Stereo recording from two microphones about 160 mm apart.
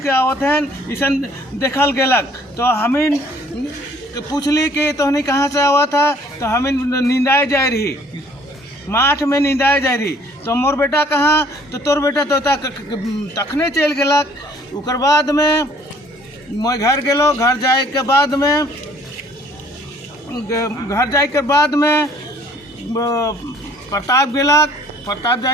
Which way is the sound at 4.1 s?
25° left (ahead or behind).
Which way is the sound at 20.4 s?
20° left (ahead or behind).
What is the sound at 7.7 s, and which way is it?
A man's voice, 80° left.